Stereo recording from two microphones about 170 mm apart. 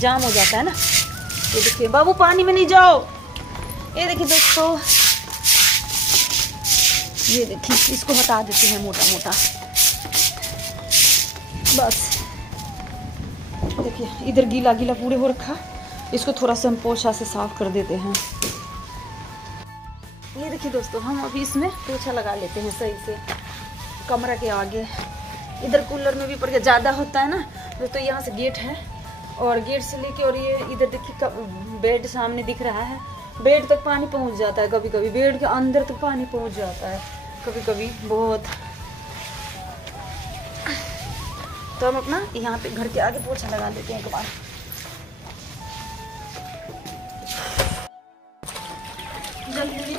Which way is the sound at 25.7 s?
Centre (ahead or behind).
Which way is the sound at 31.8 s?
25° right (ahead or behind).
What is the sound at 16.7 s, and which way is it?
A woman's voice, centre (ahead or behind).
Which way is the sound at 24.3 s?
Centre (ahead or behind).